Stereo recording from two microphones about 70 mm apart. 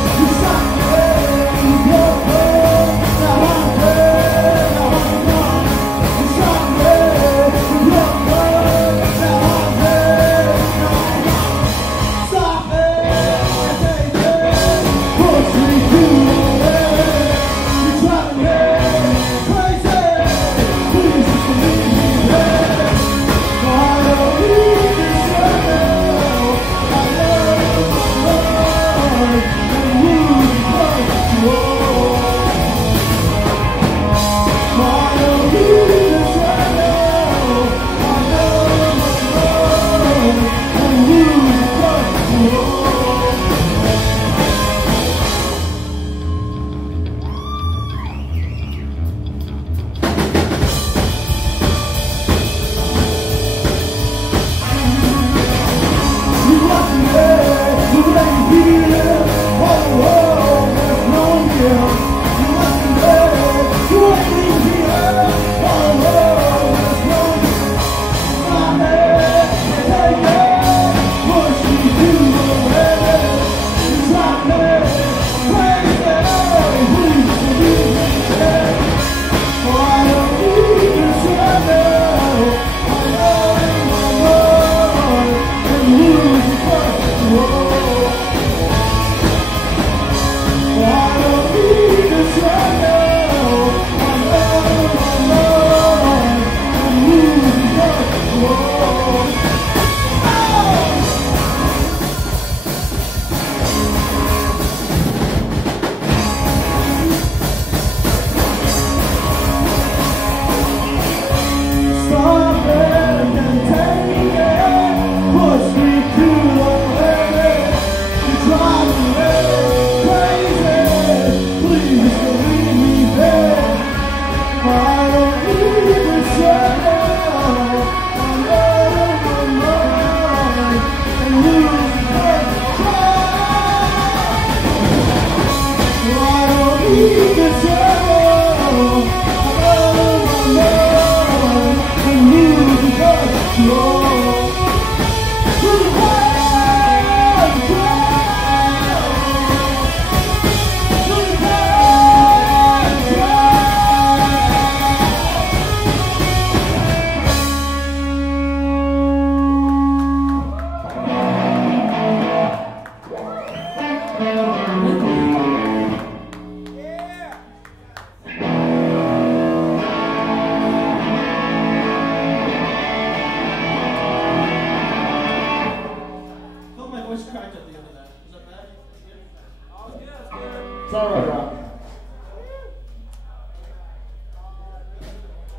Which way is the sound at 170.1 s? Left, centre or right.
Right.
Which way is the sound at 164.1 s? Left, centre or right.
Right.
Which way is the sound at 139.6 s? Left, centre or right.
Right.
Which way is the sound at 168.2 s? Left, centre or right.
Right.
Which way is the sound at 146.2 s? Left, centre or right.
Centre.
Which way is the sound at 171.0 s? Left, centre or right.
Right.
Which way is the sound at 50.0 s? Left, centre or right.
Centre.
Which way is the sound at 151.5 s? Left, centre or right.
Centre.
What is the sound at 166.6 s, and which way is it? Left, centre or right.
Music, centre.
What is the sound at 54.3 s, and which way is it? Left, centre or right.
Music, right.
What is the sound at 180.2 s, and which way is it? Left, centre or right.
Music, right.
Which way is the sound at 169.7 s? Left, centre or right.
Right.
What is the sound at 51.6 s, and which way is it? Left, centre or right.
Music, right.